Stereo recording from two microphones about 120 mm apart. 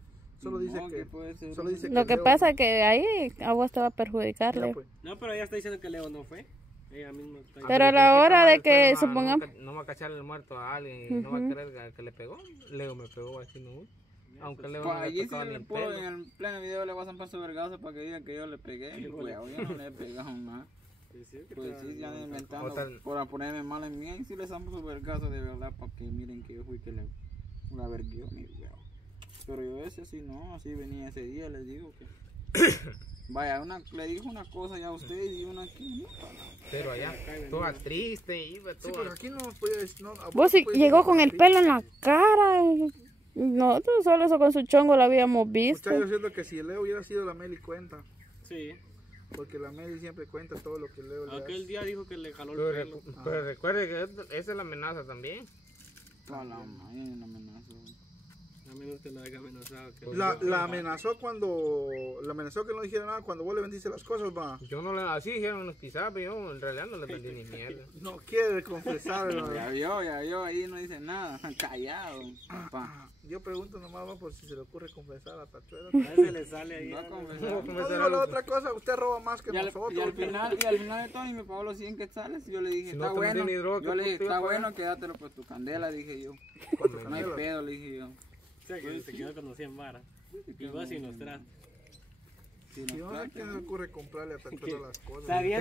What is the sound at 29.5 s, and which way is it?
Speech, 40° right (ahead or behind).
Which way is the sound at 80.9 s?
30° right (ahead or behind).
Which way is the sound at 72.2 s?
20° right (ahead or behind).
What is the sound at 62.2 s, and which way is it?
A man's voice, 20° right (ahead or behind).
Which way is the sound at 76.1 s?
10° left (ahead or behind).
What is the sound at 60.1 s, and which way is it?
Speech, 20° right (ahead or behind).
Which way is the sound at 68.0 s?
15° right (ahead or behind).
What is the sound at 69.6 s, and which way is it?
Speech, 40° right (ahead or behind).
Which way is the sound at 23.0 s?
40° right (ahead or behind).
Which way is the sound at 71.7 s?
40° right (ahead or behind).